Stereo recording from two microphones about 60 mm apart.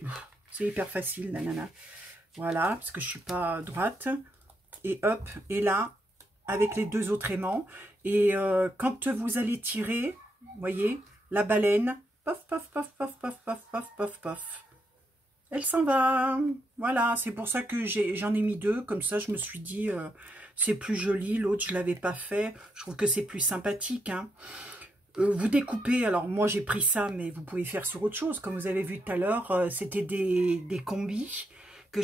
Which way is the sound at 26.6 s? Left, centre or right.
Right.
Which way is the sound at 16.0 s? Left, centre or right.
Right.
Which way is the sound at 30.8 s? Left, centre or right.
Centre.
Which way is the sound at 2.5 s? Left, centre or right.
Right.